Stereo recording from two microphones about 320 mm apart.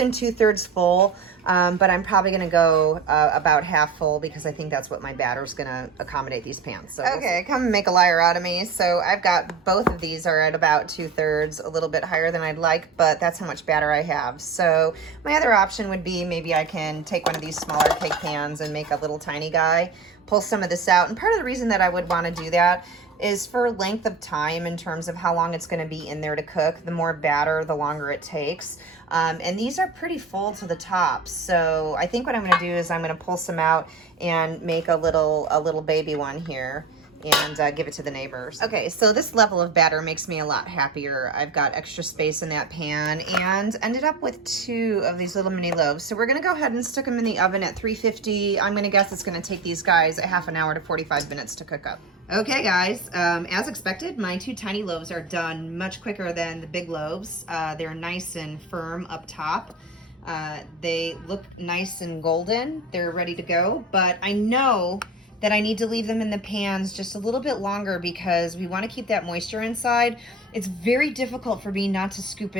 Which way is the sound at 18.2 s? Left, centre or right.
Centre.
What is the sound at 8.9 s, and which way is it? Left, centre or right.
Speech, centre.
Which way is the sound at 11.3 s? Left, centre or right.
Centre.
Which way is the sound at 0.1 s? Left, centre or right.
Centre.